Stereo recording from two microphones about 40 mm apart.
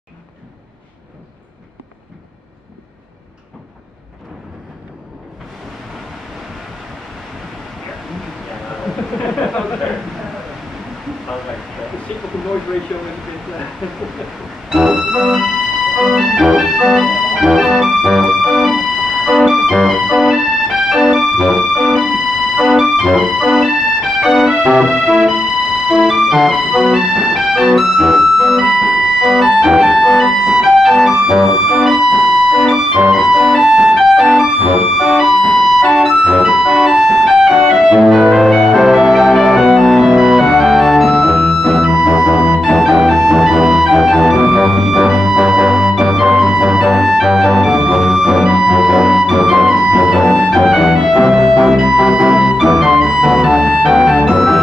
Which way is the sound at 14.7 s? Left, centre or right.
Centre.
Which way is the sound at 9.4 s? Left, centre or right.
Centre.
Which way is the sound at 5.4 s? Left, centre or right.
Centre.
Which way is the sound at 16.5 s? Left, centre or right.
Centre.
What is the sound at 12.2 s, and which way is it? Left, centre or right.
Speech, centre.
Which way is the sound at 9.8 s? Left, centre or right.
Centre.